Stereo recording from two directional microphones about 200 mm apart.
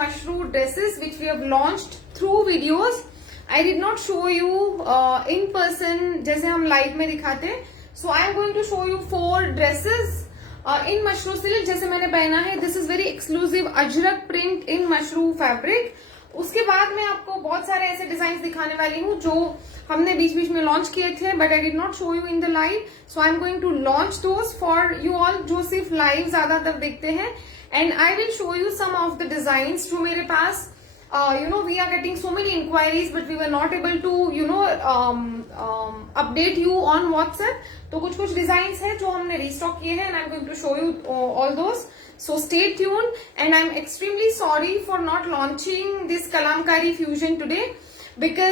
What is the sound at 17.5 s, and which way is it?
A woman's voice, 15° right (ahead or behind).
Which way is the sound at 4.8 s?
20° right (ahead or behind).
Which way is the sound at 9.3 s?
15° right (ahead or behind).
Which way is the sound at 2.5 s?
15° right (ahead or behind).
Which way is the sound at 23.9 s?
15° right (ahead or behind).